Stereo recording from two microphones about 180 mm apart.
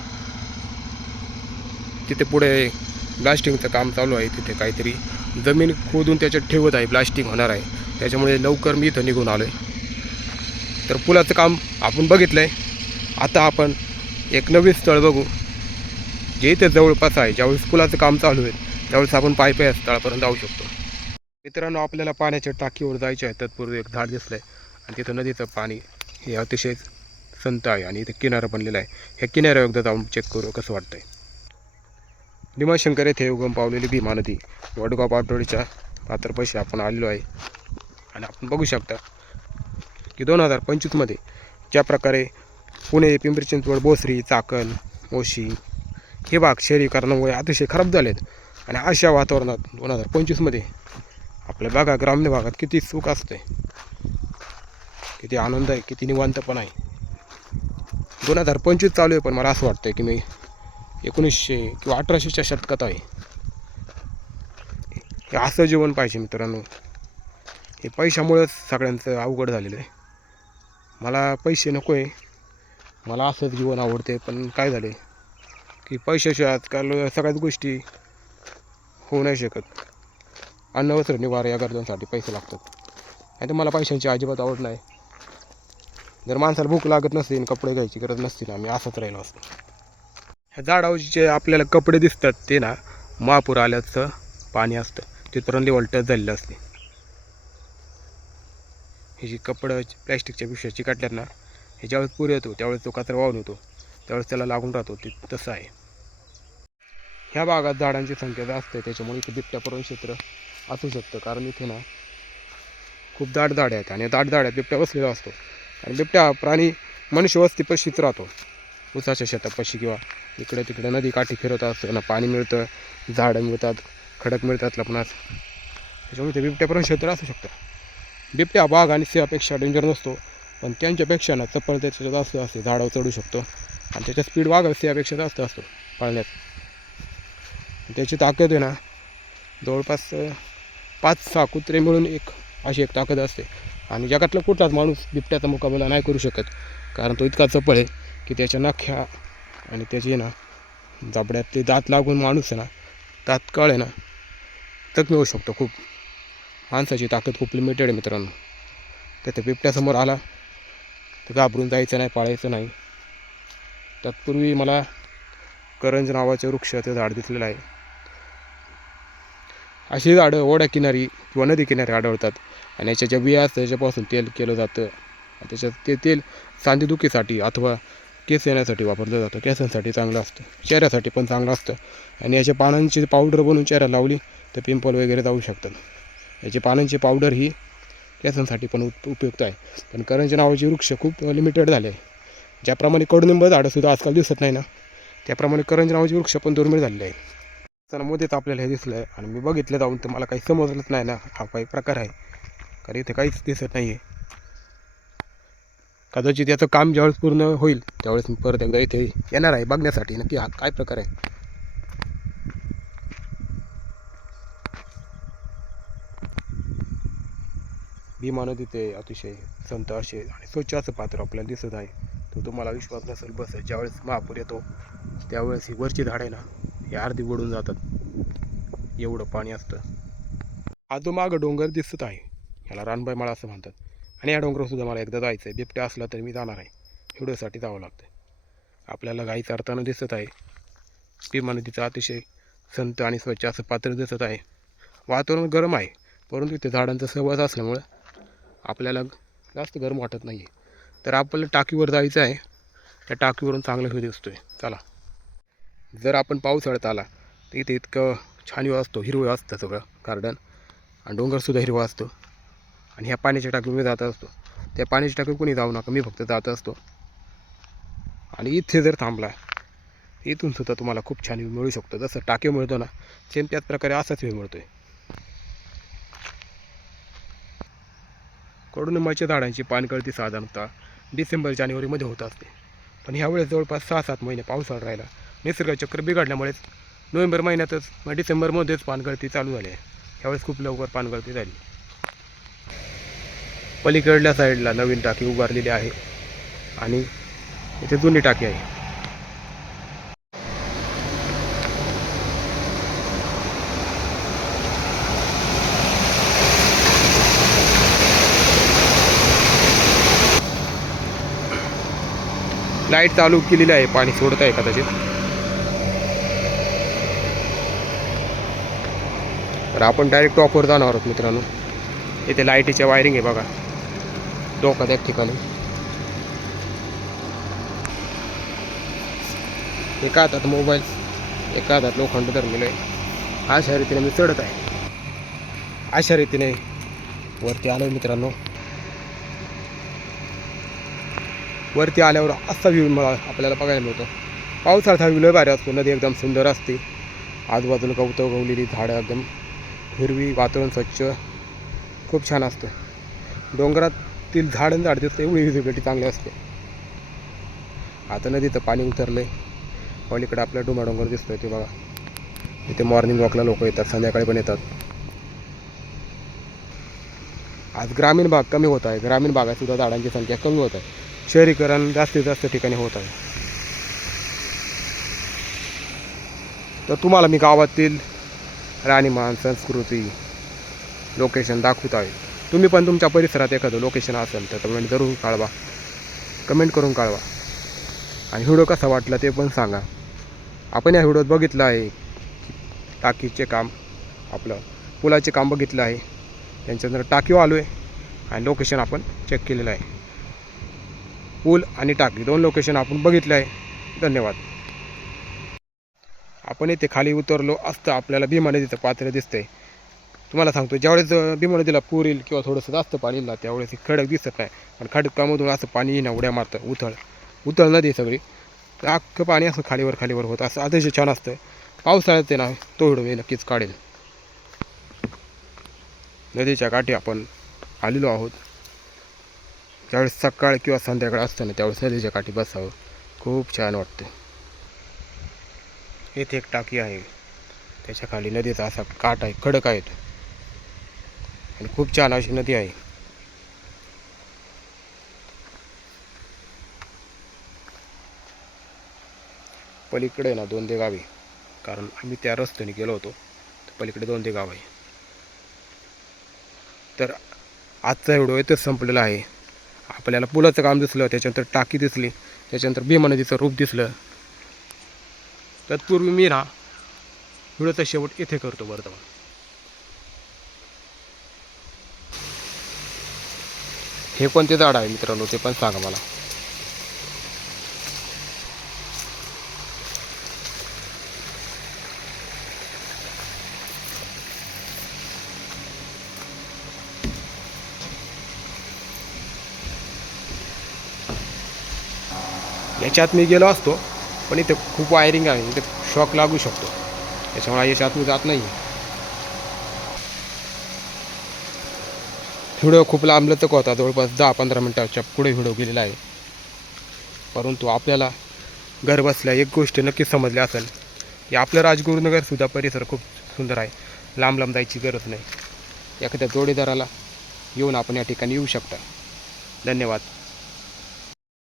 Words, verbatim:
तिथे पुढे ब्लास्टिंगचं काम चालू आहे. तिथे काहीतरी जमीन खोदून त्याच्यात ठेवत आहे, ब्लास्टिंग होणार आहे. त्याच्यामुळे लवकर मी इथं निघून आलो आहे. तर पुलाचं काम आपण बघितलं आहे. आता आपण एक नवीन स्थळ बघू जे इथे जवळपास आहे. ज्यावेळेस पुलाचं काम चालू आहे त्यावेळेस आपण पायी पायी स्थळापर्यंत जाऊ शकतो. मित्रांनो, आपल्याला पाण्याच्या टाकीवर जायचे आहे. तत्पूर्वी एक झाड दिसलं आहे आणि तिथं नदीचं पाणी हे अतिशय संत आहे आणि इथे किनारा बनलेला आहे. ह्या किनाऱ्यावर एकदा जाऊन चेक करू कसं वाटतंय. भीमाशंकर येथे उगम पावलेली भीमा नदी वडगाव पाटोळीच्या पात्रपाशी आपण आलेलो आहे. आणि आपण बघू शकता की दोन हजार पंचवीसमध्ये ज्या प्रकारे पुणे, पिंपरी चिंचवड, बोसरी, चाकण, मोशी हे भाग शहरीकरणामुळे अतिशय खराब झालेत. आणि अशा वातावरणात दोन हजार पंचवीसमध्ये आपल्या भागा ग्रामीण भागात किती सुख असते, किती आनंद आहे, किती निवांतपणा आहे. दोन हजार पंचवीस चालू आहे पण मला असं वाटतं की मी एकोणीसशे किंवा अठराशेच्या शतकात आहे. हे असं जीवन पाहिजे मित्रांनो. हे पैशामुळेच सगळ्यांचं अवघड झालेलं आहे. मला पैसे नको आहे, मला असंच जीवन आवडते. पण काय झाले की पैशाशिवाय आजकाल सगळ्याच गोष्टी होऊ नाही शकत. अन्न, वस्त्र, निवारा या गरजांसाठी पैसे लागतात. नाही तर मला पैशांची अजिबात आवड नाही. जर माणसाला भूक लागत नसतील, कपडे घ्यायची गरज नसती ना, मी असंच राहिलो असतो. ह्या झाडावरचे आपल्याला कपडे दिसतात ते ना महापूर आल्याचं पाणी असतं. तिथपर्यंत लेवल टच झालेलं असते. हे जी कपडं प्लॅस्टिकच्या पिशव्या चिकटल्यात ना, हे ज्यावेळेस पूर येतो त्यावेळेस तो कचरा वाहून होतो, त्यावेळेस त्याला लागून राहतो. ते तसं आहे. ह्या भागात झाडांची संख्या जास्त आहे त्याच्यामुळे इथे बिबट्यापर्यंत क्षेत्र असू शकतं. कारण इथे ना खूप दाट झाडे आहेत आणि दाट झाड्यात बिबट्या बसलेला असतो. आणि बिबट्या प्राणी मनुष्य वस्तीपाशीच राहतो. उसाच्या शेतापाशी किंवा इकडे तिकडे नदी काठी फिरत असतं ना, पाणी मिळतं, झाडं मिळतात, खडक मिळतात लपणास. त्याच्यामुळे ते बिबट्यापर्यंत क्षेत्र असू शकतं. बिबट्या वाघ आणि सिंहापेक्षा डेंजर नसतो, पण त्यांच्यापेक्षा ना चपळ त्याच्यात जास्त असते. झाडावर चढू शकतो आणि त्याच्या स्पीड वाघ सिंहापेक्षा जास्त असतो पाळण्यात. त्याची ताकद आहे ना जवळपास पाच सहा कुत्रे मिळून एक अशी एक ताकद असते. आणि जगातला कुठलाच माणूस बिबट्याचा मुकाबला नाही करू शकत, कारण तो इतका चपळ आहे की त्याच्या नख्या आणि त्याचे ना जाबड्यात ते दात लागून माणूस आहे ना तात्काळ आहे ना जखमी होऊ शकतो. खूप माणसाची ताकद खूप लिमिटेड आहे मित्रांनो. त्याच्या बिबट्यासमोर आला तर घाबरून जायचं नाही, पाळायचं नाही. तत्पूर्वी मला करंज नावाचे वृक्षाचं झाड दिसलेलं आहे. अशी झाडं ओढ्या किनारी किंवा नदी किनारी आढळतात. आणि याच्या ज्या बिया असतात त्याच्यापासून तेल केलं जातं. त्याच्यात ते तेल सांधेदुखीसाठी अथवा केस येण्यासाठी वापरलं जातं. केसांसाठी चांगलं असतं, चेहऱ्यासाठी पण चांगलं असतं. आणि याच्या पानांची पावडर बनवून चेहऱ्याला लावली तर पिंपल वगैरे जाऊ शकतात. याच्या पानांची पावडर ही केसांसाठी पण उपयुक्त आहे. पण करंज नावाचे वृक्ष खूप लिमिटेड झाले आहे. ज्याप्रमाणे कडुनिंब झाडंसुद्धा आजकाल दिसत नाही ना, त्याप्रमाणे करंज नावाचे वृक्ष पण दुर्मिळ झालेले आहे. चला मोठेच आपल्याला हे दिसलं आहे आणि मी बघितलं जाऊन तर मला काही समजलंच नाही ना हा काही प्रकार आहे, कारण इथे काहीच दिसत नाही आहे. कदाचित याचं काम ज्यावेळेस पूर्ण होईल त्यावेळेस मी परत एकदा इथे येणार आहे बघण्यासाठी नक्की हा काय प्रकार आहे. भीमा नदी ते अतिशय संत असे आणि स्वच्छ असं पात्र आपल्याला दिसत आहे. तो तुम्हाला विश्वास नसेल बस ज्यावेळेस महापूर येतो त्यावेळेस ही वरची झाड आहे ना ही अर्धी बुडून जातात, एवढं पाणी असतं. हा जो मागं डोंगर दिसत आहे ह्याला रानबाई माळा असं म्हणतात. आणि या डोंगरावरसुद्धा मला एकदा जायचं आहे. बिबट्या असला तरी मी जाणार आहे, व्हिडिओसाठी जावं लागतं. आपल्याला गाई चारताना दिसत आहे. भीमा नदीचं अतिशय संत आणि स्वच्छ असं पात्र दिसत आहे. वातावरण गरम आहे परंतु इथे झाडांचा सहवास असल्यामुळं आपल्याला जास्त गरम वाटत नाही आहे. तर आपल्याला टाकीवर जायचं आहे. त्या टाकीवरून चांगला व्ह्यू दिसतो आहे. चला, जर आपण पावसाळ्यात आला तर इथे इतकं छान व्ह्यू असतो, हिरवं असतं सगळं गार्डन आणि डोंगरसुद्धा हिरवा असतो. आणि ह्या पाण्याच्या टाकीवर मी जात असतो. त्या पाण्याच्या टाकीवर कोणी जाऊ नका, मी फक्त जात असतो. आणि इथे जर थांबला इथून सुद्धा तुम्हाला खूप छान व्ह्यू मिळू शकतो. जसं टाकीव मिळतो ना सेम त्याच प्रकारे असाच व्ह्यू मिळतो आहे. कडुनिंबाच्या झाडांची पानगळती साधारणतः डिसेंबर जानेवारीमध्ये होत असते, पण ह्यावेळेस जवळपास सहा सात महिने पावसाळा राहिला. निसर्गचक्र बिघडल्यामुळेच नोव्हेंबर महिन्यातच मग डिसेंबरमध्येच पानगळती चालू झाली आहे. ह्यावेळेस खूप लवकर पानगळती झाली. पलीकडल्या साईडला नवीन टाकी उभारलेली आहे आणि इथे जुनी टाकी आहे. लाईट चालू केलेली आहे, पाणी सोडत आहे कदाचित. तर आपण डायरेक्ट टॉपवर जाणार आहोत मित्रांनो. इथे लाईटीच्या वायरिंग आहे बघा, धोकादायक ठिकाणी. एका हातात मोबाईल, एका हातात लोखंड धरलेलं आहे. अशा रीतीने मी चढत आहे, अशा रीतीने वरती आलो मित्रांनो. वरती आल्यावर असा व्ह्यू मला आपल्याला बघायला मिळतो. पावसाळ्यात हा व्ह्यू लय भारी असतो. नदी एकदम सुंदर असते, आजूबाजूला गवतं उगवलेली झाडं, एकदम हिरवी, वातावरण स्वच्छ, खूप छान असतं. डोंगरातील झाडं झाड दिसतं, एवढी व्हिजिबिलिटी चांगली असते. आता नदीचं पाणी उतरलं आहे. पलीकडे आपल्या डोंगर डोंगर दिसतोय ते बघा. इथे मॉर्निंग वॉकला लोक येतात, संध्याकाळी पण येतात. आज ग्रामीण भाग कमी होत आहे. ग्रामीण भागात सुद्धा झाडांची संख्या कमी होत आहे. शहरीकरण जास्तीत जास्त ठिकाणी होत आहे. तर तुम्हाला मी गावातील राहणीमान, संस्कृती, लोकेशन दाखवत आहे. तुम्ही पण तुमच्या परिसरात एखादं लोकेशन असेल तर कमेंट जरूर कळवा, कमेंट करून कळवा. आणि व्हिडिओ कसा वाटला ते पण सांगा. आपण या व्हिडिओत बघितलं आहे टाकीचे काम, आपलं पुलाचे काम बघितलं आहे. त्यांच्यानंतर टाकीवर आलो आहे आणि लोकेशन आपण चेक केलेलं आहे. पूल आणि टाकी दोन लोकेशन आपण बघितलं आहे. धन्यवाद. आपण इथे खाली उतरलो असतं आपल्याला भीमा नदीचं पात्र दिसतंय. तुम्हाला सांगतो, ज्यावेळेस भीमा नदीला पूर येईल किंवा थोडंसं जास्त पाणी येईल ना त्यावेळेस खडक दिसत नाही, पण खडकामधून असं पाणी येणं उड्या मारतं. उथळ उथळ नदी सगळी, तर अख्खं पाणी असं खालीवर खालीवर होतं. असं अतिशय छान असतं. पावसाळ्यात ते ना तो व्हिडिओ मी नक्कीच काढेल. नदीच्या काठी आपण आलेलो आहोत. ज्यावेळेस सकाळ किंवा संध्याकाळ असतं ना त्यावेळेस नदीच्या काठी बसावं, खूप छान वाटतं. इथे एक टाकी आहे, त्याच्या खाली नदीचा असा काठ आहे, खडक आहेत आणि खूप छान अशी नदी आहे. पलीकडे ना दोन दे गावे, कारण आम्ही त्या रस्त्याने गेलो होतो, तर पलीकडे दोन दे गाव आहे. तर आजचा व्हिडिओ इथंच संपलेला आहे. आपल्याला पुलाचं काम दिसलं, त्याच्यानंतर टाकी दिसली, त्याच्यानंतर भीमा नदीचं रूप दिसलं. तत्पूर्वी मी ना व्हिडिओचा शेवट इथे करतो. वर्तमान हे कोणते झाड आहे मित्रांनो ते पण सांगा मला. याच्यात मी गेलो असतो, पण इथे खूप वायरिंग आहे, इथे शॉक लागू शकतो, त्याच्यामुळे याच्यात मी जात नाही. व्हिडिओ खूप लांबलचक होता, जवळपास दहा पंधरा मिनटाच्या पुढे व्हिडिओ गेलेला आहे. परंतु आपल्याला घर बसल्या एक गोष्ट नक्कीच समजली असेल की आपलं राजगुरुनगरसुद्धा परिसर खूप सुंदर आहे. लांब लांब जायची गरज नाही. एखाद्या जोडीदाराला येऊन आपण या ठिकाणी येऊ शकता. धन्यवाद.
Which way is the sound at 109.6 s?
35° left (ahead or behind).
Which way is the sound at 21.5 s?
Centre (ahead or behind).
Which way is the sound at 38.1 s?
5° left (ahead or behind).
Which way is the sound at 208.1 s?
30° left (ahead or behind).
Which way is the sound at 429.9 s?
15° left (ahead or behind).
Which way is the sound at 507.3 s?
25° left (ahead or behind).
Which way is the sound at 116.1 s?
15° left (ahead or behind).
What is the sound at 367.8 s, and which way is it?
Speech, 15° left (ahead or behind).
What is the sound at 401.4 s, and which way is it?
Speech, 10° left (ahead or behind).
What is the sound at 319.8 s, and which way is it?
Speech, 15° left (ahead or behind).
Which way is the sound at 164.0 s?
40° left (ahead or behind).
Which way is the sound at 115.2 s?
65° left (ahead or behind).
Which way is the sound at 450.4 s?
15° left (ahead or behind).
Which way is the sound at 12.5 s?
55° left (ahead or behind).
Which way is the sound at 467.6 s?
Centre (ahead or behind).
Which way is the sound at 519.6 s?
5° left (ahead or behind).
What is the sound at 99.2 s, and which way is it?
Speech, centre (ahead or behind).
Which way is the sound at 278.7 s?
5° left (ahead or behind).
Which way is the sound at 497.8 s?
20° left (ahead or behind).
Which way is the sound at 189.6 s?
50° left (ahead or behind).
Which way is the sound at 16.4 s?
5° left (ahead or behind).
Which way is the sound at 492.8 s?
5° left (ahead or behind).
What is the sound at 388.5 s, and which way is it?
Speech, 10° left (ahead or behind).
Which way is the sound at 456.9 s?
10° left (ahead or behind).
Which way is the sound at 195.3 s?
20° left (ahead or behind).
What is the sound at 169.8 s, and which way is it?
Speech, 25° left (ahead or behind).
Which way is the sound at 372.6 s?
10° left (ahead or behind).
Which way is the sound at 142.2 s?
35° left (ahead or behind).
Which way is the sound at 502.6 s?
25° left (ahead or behind).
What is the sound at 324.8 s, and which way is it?
Speech, 20° left (ahead or behind).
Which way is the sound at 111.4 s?
40° left (ahead or behind).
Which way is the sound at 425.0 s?
5° left (ahead or behind).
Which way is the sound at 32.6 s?
10° left (ahead or behind).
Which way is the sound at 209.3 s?
15° left (ahead or behind).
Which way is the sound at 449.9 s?
10° left (ahead or behind).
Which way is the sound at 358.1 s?
15° left (ahead or behind).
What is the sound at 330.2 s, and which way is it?
Speech, 25° left (ahead or behind).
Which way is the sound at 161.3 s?
25° left (ahead or behind).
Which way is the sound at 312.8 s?
5° left (ahead or behind).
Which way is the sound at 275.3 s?
55° left (ahead or behind).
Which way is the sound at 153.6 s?
30° left (ahead or behind).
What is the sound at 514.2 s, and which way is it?
Speech, 10° left (ahead or behind).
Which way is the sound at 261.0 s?
25° left (ahead or behind).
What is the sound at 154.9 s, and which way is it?
Speech, 20° left (ahead or behind).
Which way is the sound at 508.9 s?
15° left (ahead or behind).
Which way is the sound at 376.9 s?
10° left (ahead or behind).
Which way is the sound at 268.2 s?
20° left (ahead or behind).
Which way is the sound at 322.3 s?
10° left (ahead or behind).